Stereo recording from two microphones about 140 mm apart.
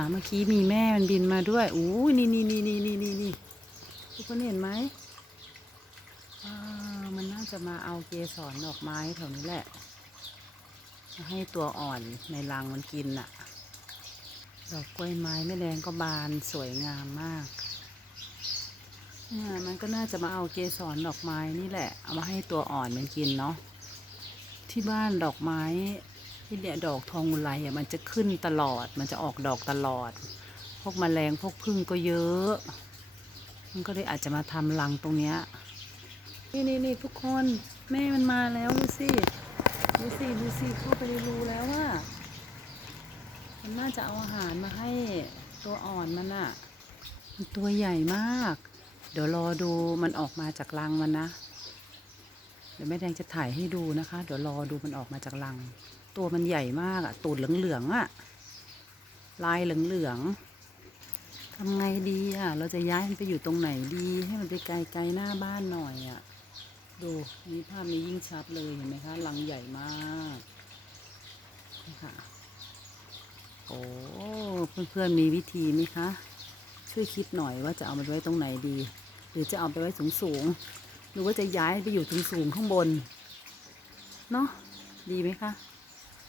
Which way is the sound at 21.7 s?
10° left (ahead or behind).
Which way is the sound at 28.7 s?
15° left (ahead or behind).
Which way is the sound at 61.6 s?
20° left (ahead or behind).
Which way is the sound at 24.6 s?
Centre (ahead or behind).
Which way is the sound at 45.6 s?
55° left (ahead or behind).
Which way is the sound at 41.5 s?
35° left (ahead or behind).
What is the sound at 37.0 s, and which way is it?
Speech, 5° right (ahead or behind).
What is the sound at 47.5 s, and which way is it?
Speech, centre (ahead or behind).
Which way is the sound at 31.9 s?
Centre (ahead or behind).